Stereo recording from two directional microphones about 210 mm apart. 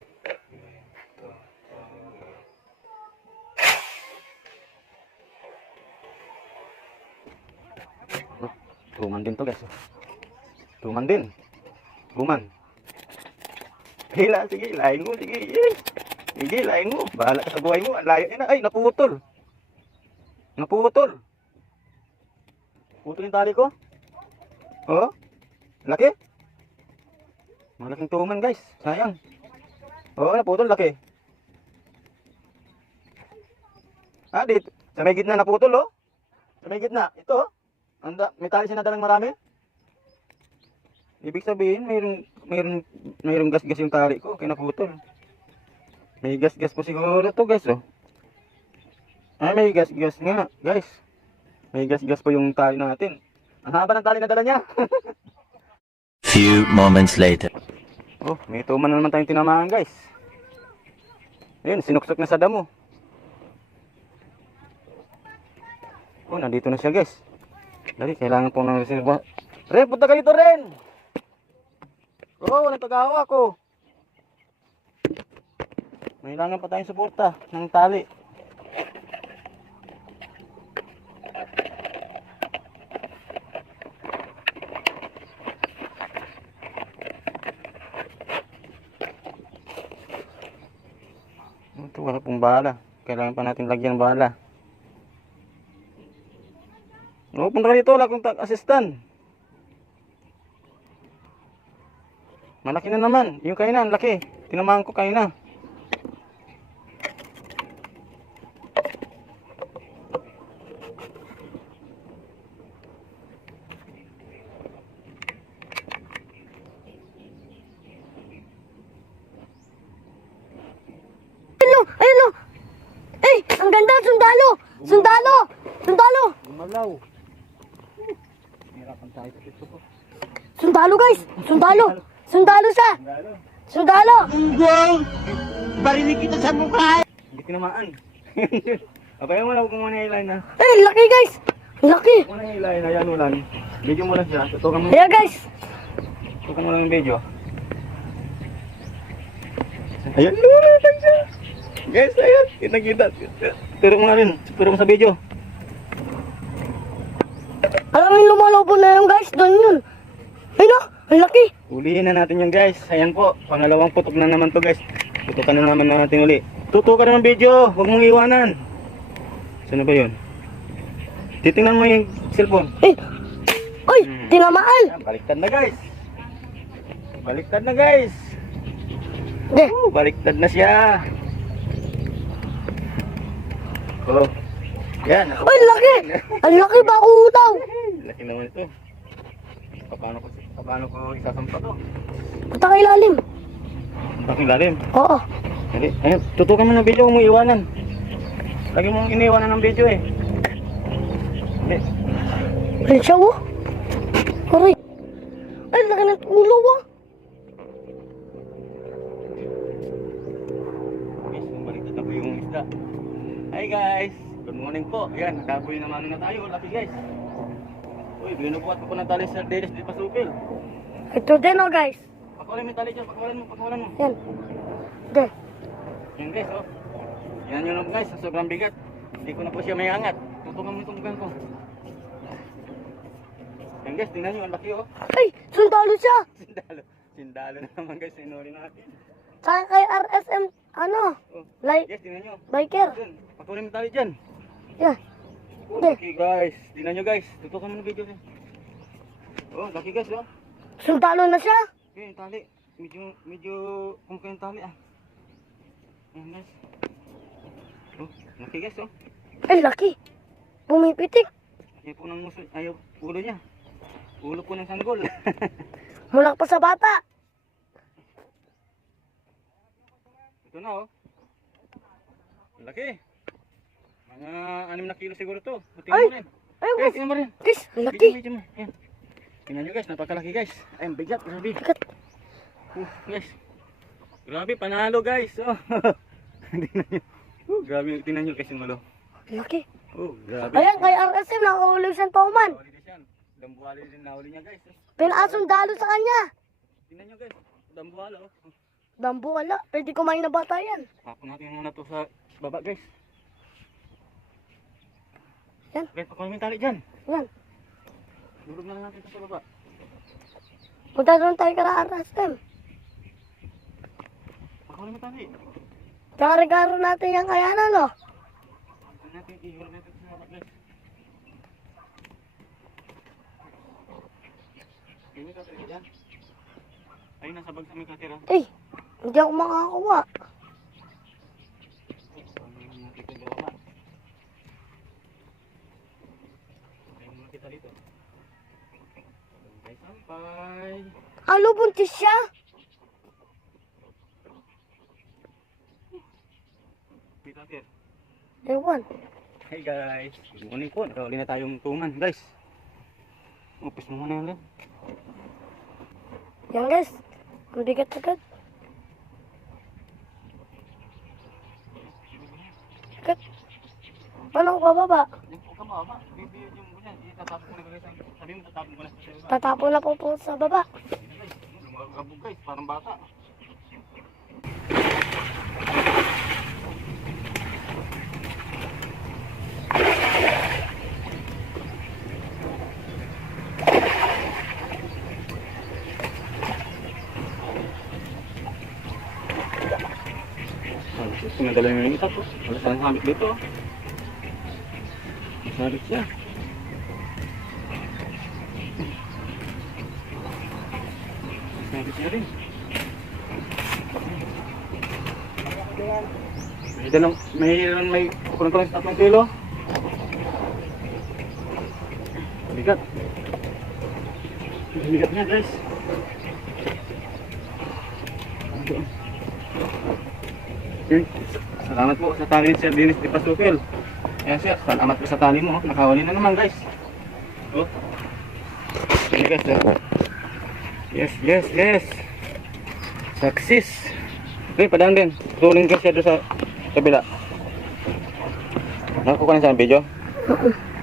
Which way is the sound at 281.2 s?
Centre (ahead or behind).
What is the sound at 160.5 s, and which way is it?
A woman's voice, 5° left (ahead or behind).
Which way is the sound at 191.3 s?
40° left (ahead or behind).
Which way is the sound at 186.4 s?
15° left (ahead or behind).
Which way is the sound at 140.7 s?
5° left (ahead or behind).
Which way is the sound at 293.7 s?
30° left (ahead or behind).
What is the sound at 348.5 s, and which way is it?
Speech, 10° right (ahead or behind).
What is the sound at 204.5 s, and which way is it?
Speech, 30° right (ahead or behind).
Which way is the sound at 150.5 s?
45° left (ahead or behind).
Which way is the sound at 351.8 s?
5° left (ahead or behind).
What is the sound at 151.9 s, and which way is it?
Speech, 50° left (ahead or behind).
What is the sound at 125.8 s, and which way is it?
Speech, 20° right (ahead or behind).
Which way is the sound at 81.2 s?
30° left (ahead or behind).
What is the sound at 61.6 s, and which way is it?
Speech, 10° left (ahead or behind).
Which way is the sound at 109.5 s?
20° left (ahead or behind).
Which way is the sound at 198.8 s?
55° left (ahead or behind).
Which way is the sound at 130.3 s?
20° right (ahead or behind).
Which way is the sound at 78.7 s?
30° left (ahead or behind).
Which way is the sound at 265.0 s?
Centre (ahead or behind).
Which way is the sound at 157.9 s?
10° left (ahead or behind).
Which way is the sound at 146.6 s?
45° left (ahead or behind).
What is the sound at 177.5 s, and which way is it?
Speech, 30° left (ahead or behind).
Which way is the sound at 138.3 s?
55° left (ahead or behind).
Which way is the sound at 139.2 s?
45° left (ahead or behind).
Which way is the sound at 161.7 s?
35° left (ahead or behind).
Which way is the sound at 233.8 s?
5° left (ahead or behind).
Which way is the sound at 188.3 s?
40° left (ahead or behind).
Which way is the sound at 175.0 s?
40° left (ahead or behind).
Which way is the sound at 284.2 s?
Centre (ahead or behind).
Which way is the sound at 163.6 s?
45° left (ahead or behind).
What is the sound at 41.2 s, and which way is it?
A man's voice, 5° left (ahead or behind).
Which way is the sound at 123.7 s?
30° right (ahead or behind).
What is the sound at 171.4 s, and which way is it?
Speech, 40° left (ahead or behind).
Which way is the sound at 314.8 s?
10° right (ahead or behind).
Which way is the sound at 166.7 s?
30° left (ahead or behind).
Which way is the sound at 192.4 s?
10° right (ahead or behind).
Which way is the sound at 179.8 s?
50° left (ahead or behind).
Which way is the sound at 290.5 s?
20° right (ahead or behind).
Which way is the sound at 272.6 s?
Centre (ahead or behind).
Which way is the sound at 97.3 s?
Centre (ahead or behind).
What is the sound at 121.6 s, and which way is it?
Speech, 35° right (ahead or behind).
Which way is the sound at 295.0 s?
15° right (ahead or behind).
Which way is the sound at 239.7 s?
10° left (ahead or behind).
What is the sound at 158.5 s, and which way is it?
Speech, 5° left (ahead or behind).